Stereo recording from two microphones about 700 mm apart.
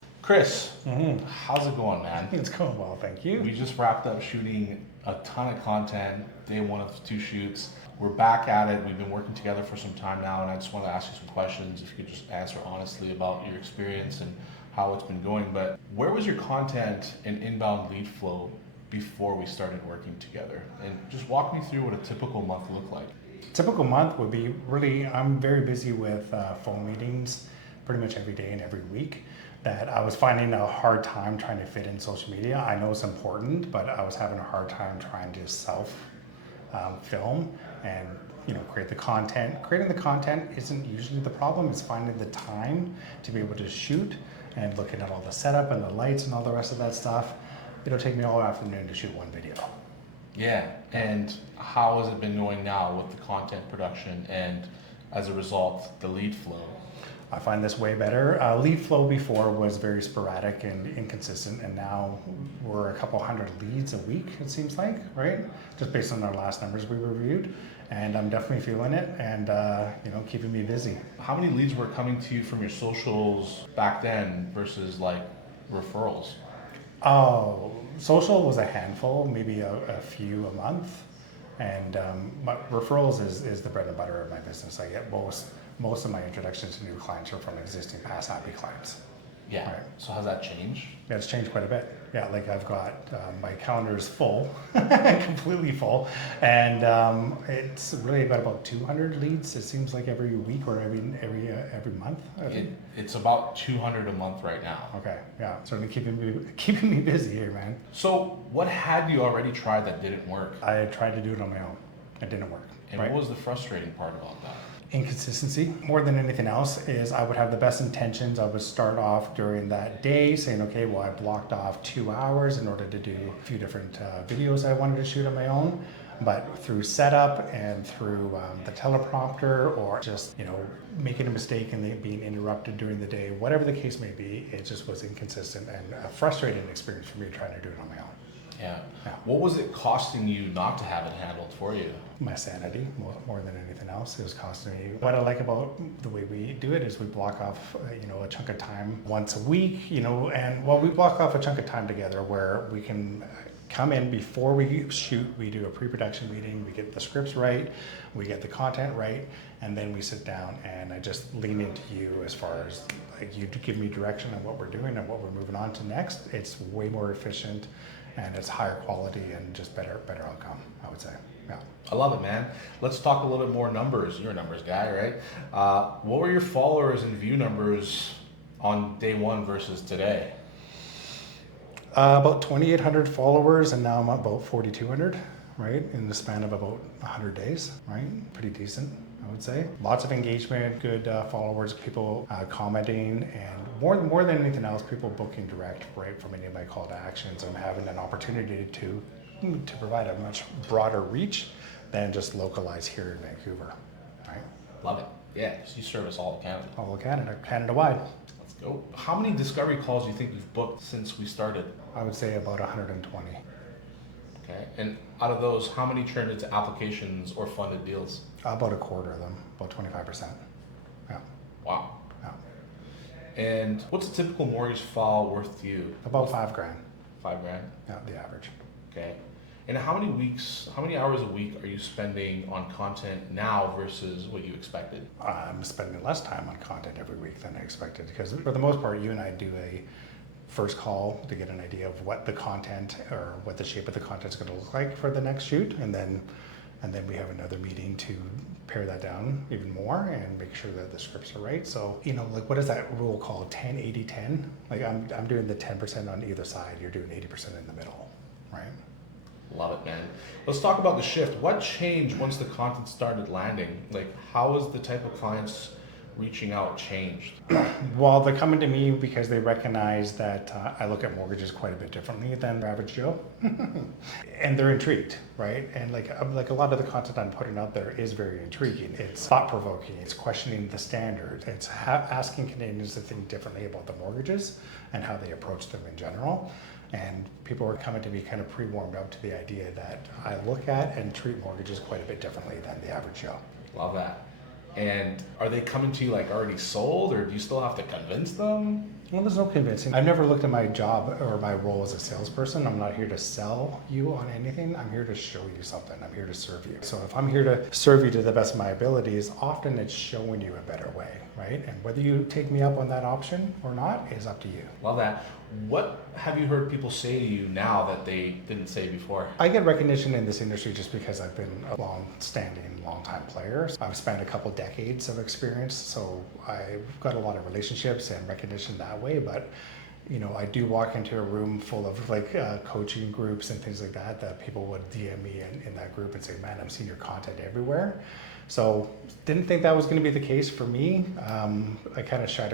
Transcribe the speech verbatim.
Chris, mm-hmm. how's it going, man? It's going well, thank you. We just wrapped up shooting a ton of content, day one of two shoots. We're back at it. We've been working together for some time now, and I just want to ask you some questions. If you could just answer honestly about your experience and how it's been going. But where was your content and inbound lead flow before we started working together? And just walk me through what a typical month looked like. Typical month would be really, I'm very busy with uh, phone meetings pretty much every day and every week, that I was finding a hard time trying to fit in social media. I know it's important, but I was having a hard time trying to self um, film and you know create the content. Creating the content isn't usually the problem, it's finding the time to be able to shoot and looking at all the setup and the lights and all the rest of that stuff. It'll take me all afternoon to shoot one video. Yeah, and how has it been going now with the content production and as a result, the lead flow? I find this way better. Uh, lead flow before was very sporadic and inconsistent, and now we're a couple hundred leads a week, it seems like, right? Just based on our last numbers we reviewed, and I'm definitely feeling it, and uh, you know, keeping me busy. How many leads were coming to you from your socials back then versus like referrals? Oh, social was a handful, maybe a, a few a month, and um, my referrals is, is the bread and butter of my business. I get most most of my introductions to new clients are from existing past happy clients. Yeah. Right. So how's that changed? Yeah, it's changed quite a bit. Yeah, like I've got uh, my calendar is full, completely full, and um, it's really got about two hundred leads. It seems like every week or every every uh, every month. It, it's about two hundred a month right now. Okay. Yeah, certainly keeping me keeping me busy here, man. So what had you already tried that didn't work? I had tried to do it on my own. It didn't work. And right? What was the frustrating part about that? Inconsistency. More than anything else is I would have the best intentions. I would start off during that day saying, okay, well, I blocked off two hours in order to do a few different uh, videos I wanted to shoot on my own. But through setup and through um, the teleprompter, or just, you know, making a mistake and being interrupted during the day, whatever the case may be, it just was inconsistent and a frustrating experience for me trying to do it on my own. Yeah. yeah. What was it costing you not to have it handled for you? My sanity, more, more than anything else. It was costing me. What I like about the way we do it is we block off, uh, you know, a chunk of time once a week, you know, and well, we block off a chunk of time together where we can come in before we shoot. We do a pre-production meeting. We get the scripts right, we get the content right, and then we sit down and I just lean into you as far as like you give me direction on what we're doing and what we're moving on to next. It's way more efficient. And it's higher quality and just better better outcome, I would say. Yeah. I love it, man. Let's talk a little bit more numbers. You're a numbers guy, right? Uh, what were your followers and view numbers on day one versus today? Uh, about twenty-eight hundred followers, and now I'm about forty-two hundred, right? In the span of about one hundred days, right? Pretty decent, I would say. Lots of engagement, good uh, followers, people uh, commenting, and more, more than anything else, people booking direct, right, from any of my call to actions. I'm having an opportunity to, to provide a much broader reach than just localized here in Vancouver, right? Love it. Yeah, so you service all of Canada. All of Canada, Canada-wide. Let's go. How many discovery calls do you think you've booked since we started? I would say about one hundred twenty. Okay, and out of those, how many turned into applications or funded deals? About a quarter of them, about twenty-five percent. Yeah. Wow. Yeah. And what's a typical mortgage file worth to you? About five grand. Five grand? Yeah, the average. Okay. And how many weeks, how many hours a week are you spending on content now versus what you expected? I'm spending less time on content every week than I expected, because for the most part, you and I do a first call to get an idea of what the content or what the shape of the content is going to look like for the next shoot, and then and then we have another meeting to pare that down even more and make sure that the scripts are right. So, you know, like, what is that rule called? ten, eighty, ten? Like, I'm, I'm doing the ten percent on either side, you're doing eighty percent in the middle, right? Love it, man. Let's talk about the shift. What changed once the content started landing? Like, how has the type of clients reaching out changed? Well, they're coming to me because they recognize that uh, I look at mortgages quite a bit differently than the average Joe. And they're intrigued, right? And like, like a lot of the content I'm putting out there is very intriguing. It's thought-provoking, it's questioning the standard, it's ha- asking Canadians to think differently about the mortgages and how they approach them in general. And people are coming to me kind of pre-warmed up to the idea that I look at and treat mortgages quite a bit differently than the average Joe. Love that. And are they coming to you like already sold, or do you still have to convince them? Well, there's no convincing. I've never looked at my job or my role as a salesperson. I'm not here to sell you on anything. I'm here to show you something. I'm here to serve you. So if I'm here to serve you to the best of my abilities, often it's showing you a better way, right? And whether you take me up on that option or not is up to you. Love that. What have you heard people say to you now that they didn't say before? I get recognition in this industry just because I've been a long-standing, long-time player. I've spent a couple decades of experience, so I've got a lot of relationships and recognition that way. But you know, I do walk into a room full of like uh, coaching groups and things like that, that people would D M me in, in that group and say, man, I'm seeing your content everywhere. So didn't think that was going to be the case for me. Um, I kind of shied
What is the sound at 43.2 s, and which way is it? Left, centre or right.
Speech, right.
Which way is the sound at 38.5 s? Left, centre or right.
Right.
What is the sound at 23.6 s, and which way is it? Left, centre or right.
Speech, right.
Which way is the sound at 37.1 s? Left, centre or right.
Right.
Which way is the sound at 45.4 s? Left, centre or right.
Right.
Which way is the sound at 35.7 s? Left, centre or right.
Right.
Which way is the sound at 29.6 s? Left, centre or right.
Right.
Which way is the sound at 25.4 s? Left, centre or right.
Right.